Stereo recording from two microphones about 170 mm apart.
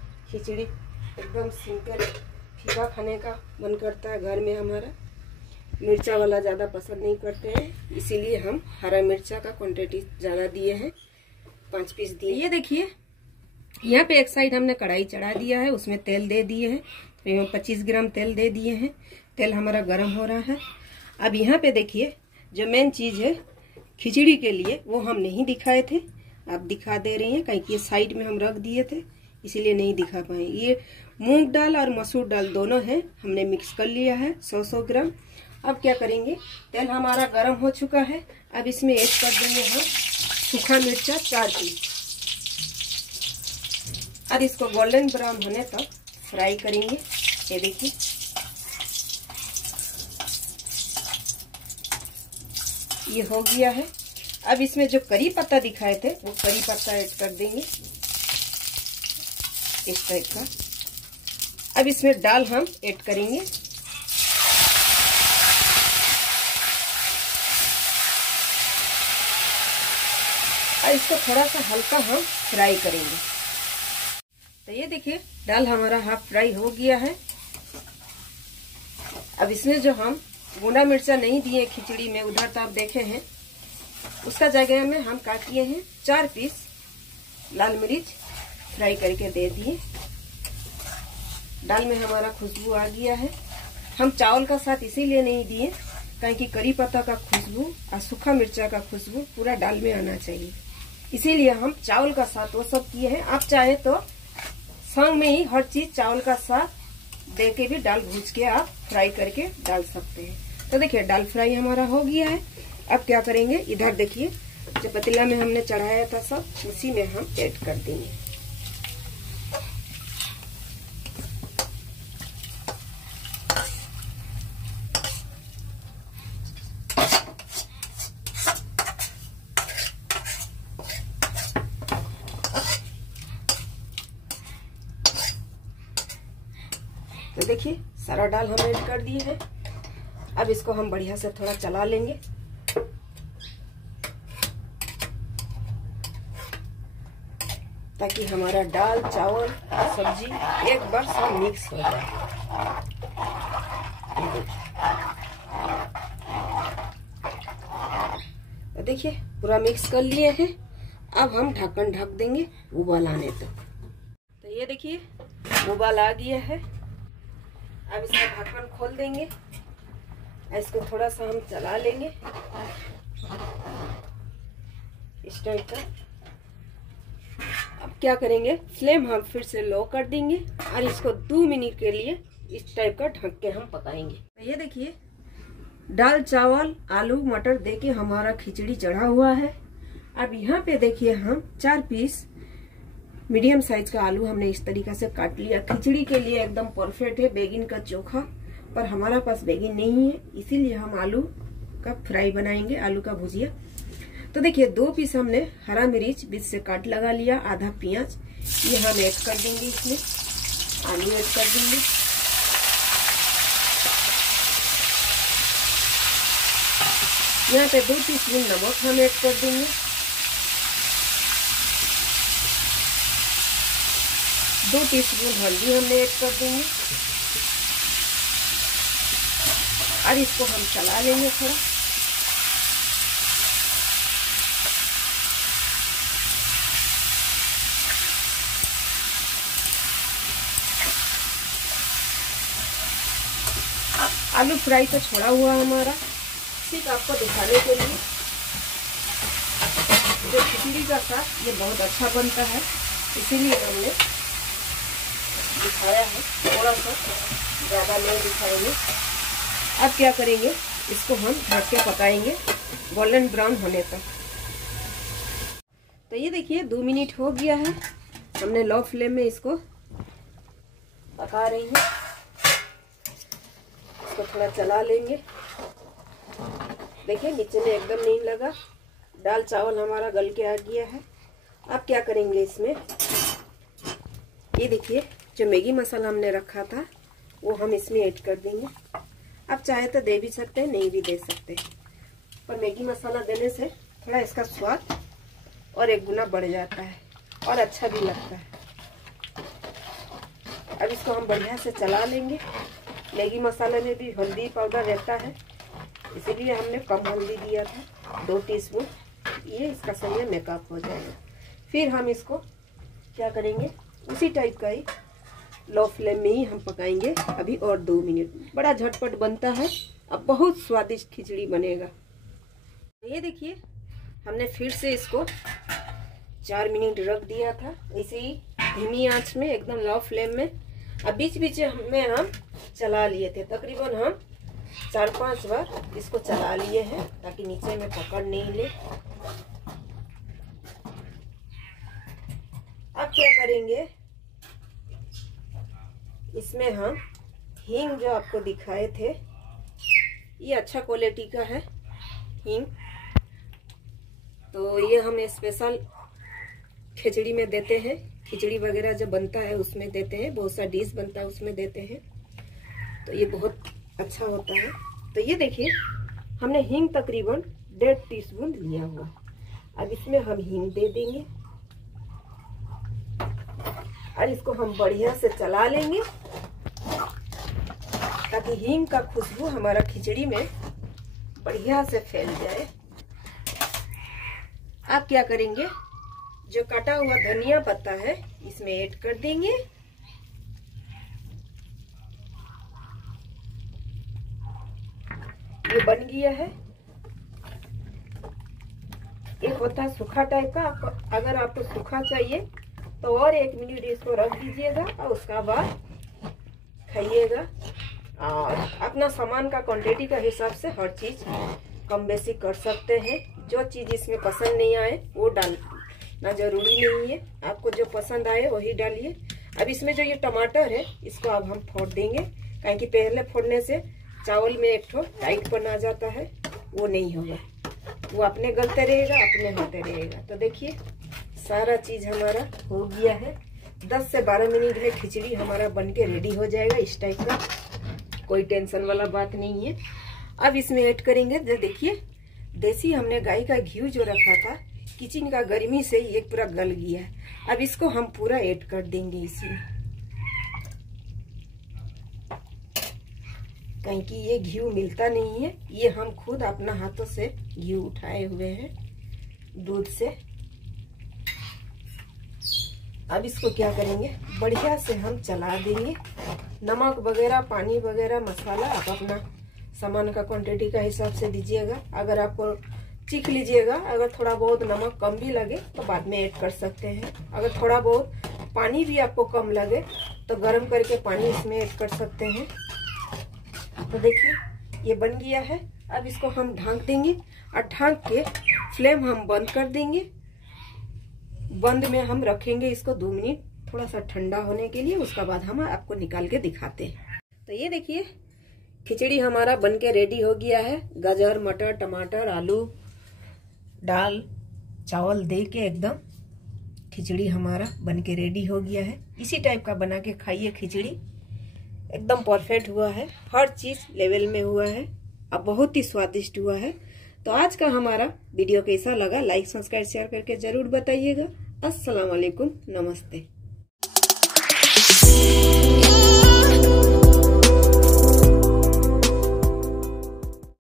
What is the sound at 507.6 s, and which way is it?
Speech, 45° left (ahead or behind).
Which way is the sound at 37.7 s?
75° left (ahead or behind).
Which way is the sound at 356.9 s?
70° left (ahead or behind).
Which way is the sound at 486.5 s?
85° left.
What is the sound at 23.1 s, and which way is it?
A woman's voice, 55° left (ahead or behind).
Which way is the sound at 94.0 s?
70° left (ahead or behind).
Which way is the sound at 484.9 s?
80° left.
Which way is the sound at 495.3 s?
90° left.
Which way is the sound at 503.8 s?
45° left (ahead or behind).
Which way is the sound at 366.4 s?
40° left (ahead or behind).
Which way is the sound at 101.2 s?
75° left (ahead or behind).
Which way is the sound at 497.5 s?
55° left (ahead or behind).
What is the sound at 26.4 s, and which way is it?
A woman's voice, 60° left (ahead or behind).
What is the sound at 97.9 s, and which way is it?
A woman's voice, 70° left (ahead or behind).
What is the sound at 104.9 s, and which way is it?
A woman's voice, 70° left (ahead or behind).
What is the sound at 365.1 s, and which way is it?
A woman's voice, 70° left (ahead or behind).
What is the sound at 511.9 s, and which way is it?
Speech, 40° left (ahead or behind).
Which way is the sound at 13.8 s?
70° left (ahead or behind).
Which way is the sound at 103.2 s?
65° left (ahead or behind).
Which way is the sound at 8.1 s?
70° left (ahead or behind).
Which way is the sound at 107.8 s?
70° left (ahead or behind).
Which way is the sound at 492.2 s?
90° left.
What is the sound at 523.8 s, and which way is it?
Music, centre (ahead or behind).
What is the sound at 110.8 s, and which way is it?
A woman's voice, 65° left (ahead or behind).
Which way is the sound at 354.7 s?
70° left (ahead or behind).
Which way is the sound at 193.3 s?
75° left (ahead or behind).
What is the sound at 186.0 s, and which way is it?
A woman's voice, 90° left.